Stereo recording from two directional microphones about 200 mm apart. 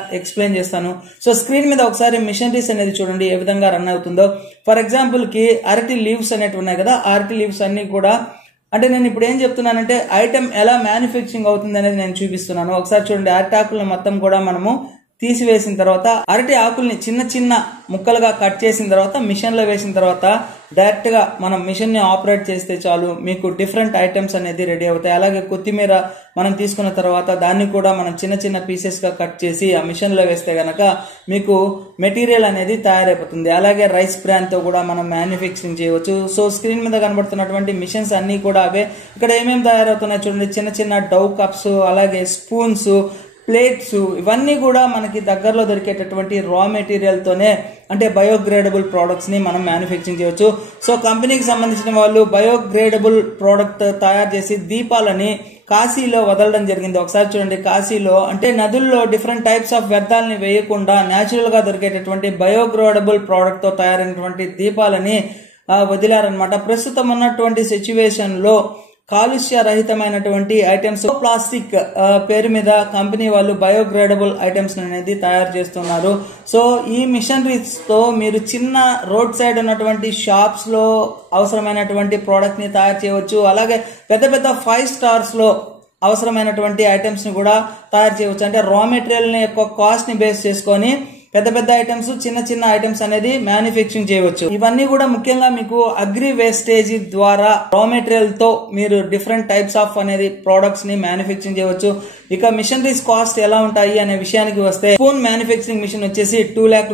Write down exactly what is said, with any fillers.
Explain చేస్తాను. So screen మీద ఒకసారి మిషనరీస్ అనేది చూడండి ఏ విధంగా రన్ అవుతుందో. ఫర్ ఎగ్జాంపుల్ కి అరటి లీవ్స్ అనేవి ఉన్నాయి కదా, అరటి లీవ్స్ అన్ని కూడా అంటే నేను ఇప్పుడు ఏం చెప్తున్నానంటే ఐటమ్ ఎలా మ్యానుఫ్యాక్చరింగ్ అవుతుంది అనేది నేను చూపిస్తున్నాను. ఒకసారి చూడండి, అరటి ఆకులను మొత్తం కూడా మనము తీసివేసిన తర్వాత అరటి ఆకుల్ని చిన్న చిన్న ముక్కలుగా కట్ చేసిన తర్వాత మిషన్ లో వేసిన తర్వాత డైరెక్ట్ గా మనం మిషన్ ని ఆపరేట్ చేస్తే చాలు మీకు డిఫరెంట్ ఐటమ్స్ అనేది రెడీ అవుతాయి. అలాగే కొత్తిమీర మనం తీసుకున్న తర్వాత దాన్ని కూడా మనం చిన్న చిన్న పీసెస్ గా కట్ చేసి ఆ మిషన్ లో వేస్తే గనక మీకు మెటీరియల్ అనేది తయారైపోతుంది. అలాగే రైస్ బ్రాన్ తో కూడా మనం మ్యానుఫ్యాక్చరింగ్ చేయవచ్చు. సో స్క్రీన్ మీద కనబడుతున్నటువంటి మిషన్స్ అన్ని కూడా అవే. ఇక్కడ ఏమేమి తయారవుతున్నాయి చూడండి, చిన్న చిన్న డౌ కప్స్, అలాగే స్పూన్స్, ప్లేట్స్, ఇవన్నీ కూడా మనకి దగ్గరలో దొరికేటటువంటి రా మెటీరియల్ తోనే అంటే బయోగ్రేడబుల్ ప్రొడక్ట్స్ ని మనం మ్యానుఫ్యాక్చరింగ్ చేయవచ్చు. సో కంపెనీకి సంబంధించిన వాళ్ళు బయోగ్రేడబుల్ ప్రోడక్ట్ తయారు చేసి దీపాలని కాశీలో వదలడం జరిగింది. ఒకసారి చూడండి, కాశీలో అంటే నదుల్లో డిఫరెంట్ టైప్స్ ఆఫ్ వ్యర్థాలని వేయకుండా న్యాచురల్ గా దొరికేటటువంటి బయోగ్రేడబుల్ ప్రోడక్ట్ తో తయారైనటువంటి దీపాలని వదిలారనమాట. ప్రస్తుతం ఉన్నటువంటి సిచ్యువేషన్ లో కాలుష్య రహితమైనటువంటి ఐటమ్స్ ప్లాస్టిక్ పేరు మీద కంపెనీ వాళ్ళు బయోగ్రేడబుల్ ఐటమ్స్ అనేది తయారు చేస్తున్నారు. సో ఈ మిషనరీస్ తో మీరు చిన్న రోడ్ సైడ్ ఉన్నటువంటి షాప్స్ లో అవసరమైనటువంటి ప్రోడక్ట్ ని తయారు చేయవచ్చు. అలాగే పెద్ద పెద్ద ఫైవ్ స్టార్స్ లో అవసరమైనటువంటి ఐటమ్స్ ని కూడా తయారు చేయవచ్చు. అంటే రా మెటీరియల్ ని యొక్క కాస్ట్ ని బేస్ చేసుకొని పెద్ద పెద్ద ఐటమ్స్, చిన్న చిన్న ఐటమ్స్ అనేది మ్యానుఫ్యాక్చరింగ్ చేయవచ్చు. ఇవన్నీ కూడా ముఖ్యంగా మీకు అగ్రి వేస్టేజ్ ద్వారా రా మెటీరియల్ తో మీరు డిఫరెంట్ టైప్స్ ఆఫ్ అనేది ప్రొడక్ట్స్ ని మ్యానుఫ్యాక్చరింగ్ చేయవచ్చు. ఇక మిషనరీస్ కాస్ట్ ఎలా ఉంటాయి అనే విషయానికి వస్తే స్పూన్ మ్యానుఫ్యాక్చరింగ్ మిషన్ వచ్చేసి టూ ల్యాక్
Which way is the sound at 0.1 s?
35° left (ahead or behind).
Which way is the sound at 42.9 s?
35° left (ahead or behind).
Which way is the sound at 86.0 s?
35° left (ahead or behind).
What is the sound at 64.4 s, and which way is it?
Speech, 35° left (ahead or behind).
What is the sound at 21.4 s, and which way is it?
Speech, 35° left (ahead or behind).